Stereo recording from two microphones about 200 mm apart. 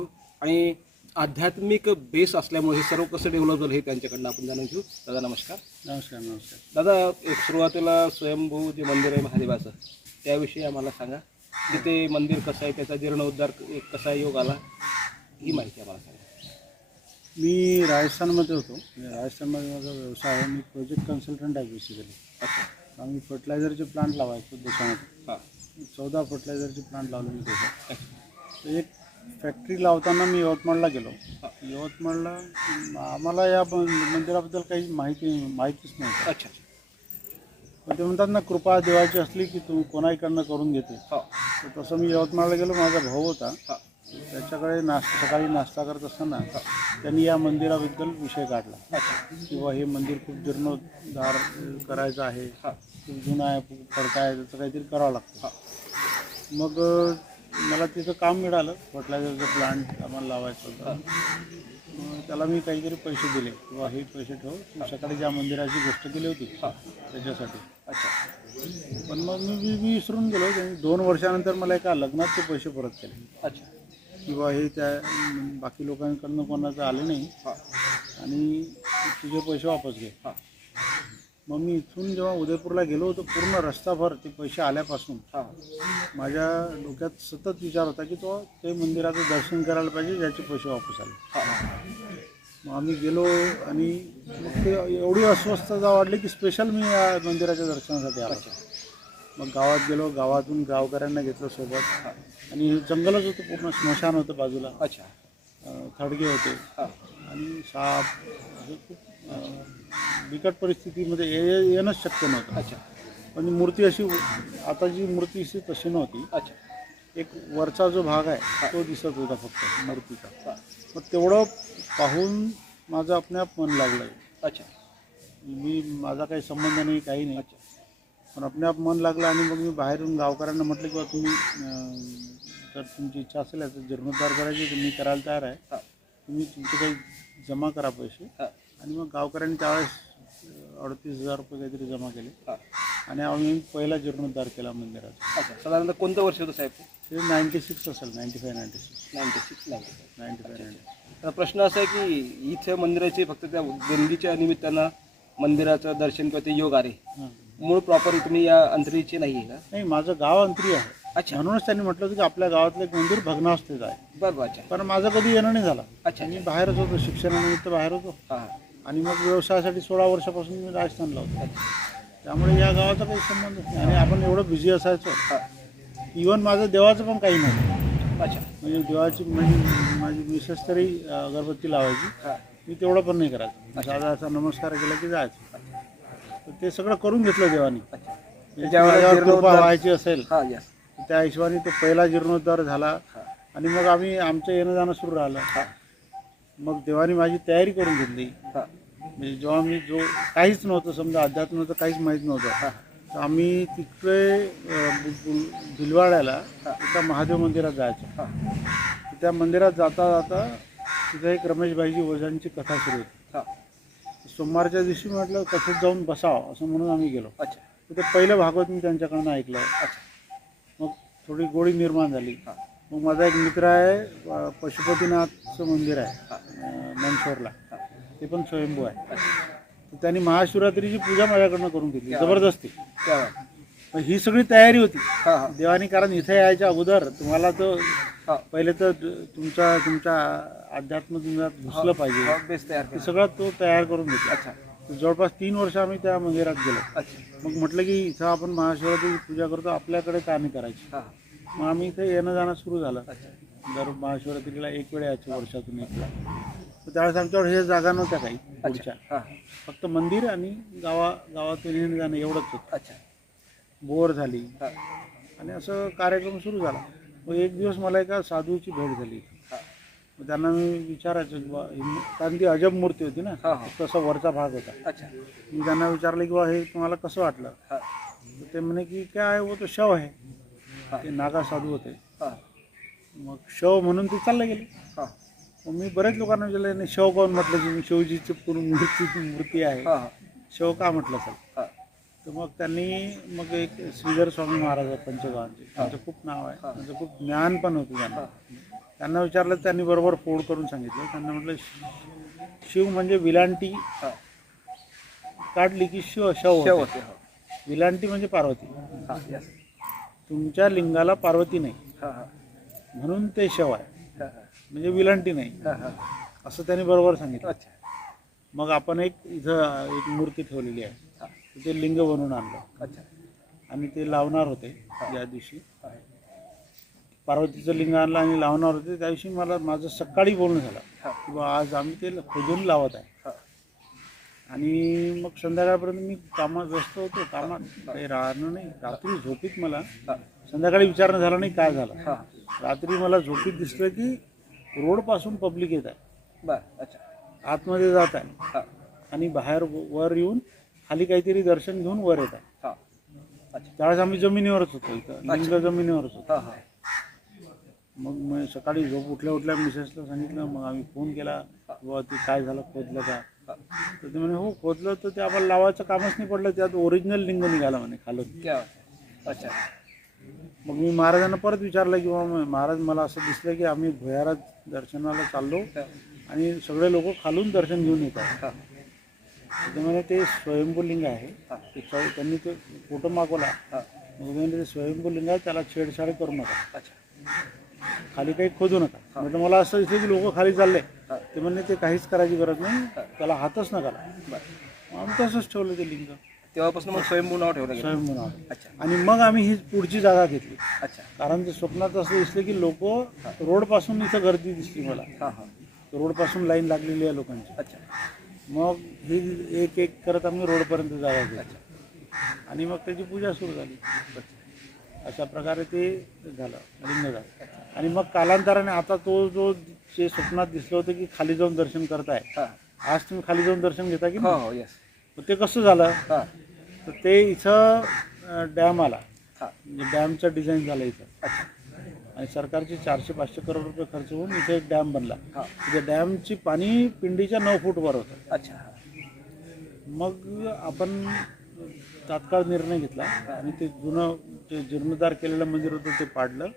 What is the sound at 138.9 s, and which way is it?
Speech, 5° left (ahead or behind).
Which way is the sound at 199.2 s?
Centre (ahead or behind).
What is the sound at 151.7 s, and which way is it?
Speech, 35° right (ahead or behind).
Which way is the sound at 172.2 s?
5° left (ahead or behind).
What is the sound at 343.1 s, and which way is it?
Speech, 10° left (ahead or behind).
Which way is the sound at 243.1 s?
5° left (ahead or behind).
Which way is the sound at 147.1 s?
5° left (ahead or behind).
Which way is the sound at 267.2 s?
5° left (ahead or behind).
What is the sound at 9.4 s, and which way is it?
Speech, 10° right (ahead or behind).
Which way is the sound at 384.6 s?
10° left (ahead or behind).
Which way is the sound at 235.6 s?
5° left (ahead or behind).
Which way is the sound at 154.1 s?
15° right (ahead or behind).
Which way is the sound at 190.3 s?
15° right (ahead or behind).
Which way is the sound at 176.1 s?
10° left (ahead or behind).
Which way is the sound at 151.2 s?
15° right (ahead or behind).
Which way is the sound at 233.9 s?
5° left (ahead or behind).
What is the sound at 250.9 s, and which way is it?
Speech, 15° right (ahead or behind).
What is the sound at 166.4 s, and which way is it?
Speech, 10° left (ahead or behind).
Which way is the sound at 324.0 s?
5° left (ahead or behind).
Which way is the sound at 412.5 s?
10° left (ahead or behind).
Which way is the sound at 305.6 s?
5° left (ahead or behind).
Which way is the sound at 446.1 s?
10° left (ahead or behind).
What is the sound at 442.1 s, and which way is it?
Speech, 5° left (ahead or behind).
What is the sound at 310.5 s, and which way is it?
Speech, 5° left (ahead or behind).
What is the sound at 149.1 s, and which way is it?
Speech, 25° right (ahead or behind).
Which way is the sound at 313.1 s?
5° left (ahead or behind).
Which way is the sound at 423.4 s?
10° left (ahead or behind).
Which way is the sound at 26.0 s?
5° right (ahead or behind).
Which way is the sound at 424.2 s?
10° right (ahead or behind).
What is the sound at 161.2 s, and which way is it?
Speech, 10° right (ahead or behind).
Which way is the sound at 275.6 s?
10° left (ahead or behind).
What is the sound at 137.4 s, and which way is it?
Speech, 5° left (ahead or behind).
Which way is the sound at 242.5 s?
15° right (ahead or behind).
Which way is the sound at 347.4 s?
10° left (ahead or behind).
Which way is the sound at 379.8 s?
10° left (ahead or behind).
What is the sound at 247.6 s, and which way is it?
Speech, 5° left (ahead or behind).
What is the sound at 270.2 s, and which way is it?
Speech, 10° left (ahead or behind).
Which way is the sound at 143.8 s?
10° left (ahead or behind).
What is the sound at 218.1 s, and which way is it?
Speech, 10° left (ahead or behind).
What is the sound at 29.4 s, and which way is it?
Speech, centre (ahead or behind).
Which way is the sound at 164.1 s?
15° right (ahead or behind).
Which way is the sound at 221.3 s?
10° left (ahead or behind).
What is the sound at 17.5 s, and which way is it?
Speech, 10° left (ahead or behind).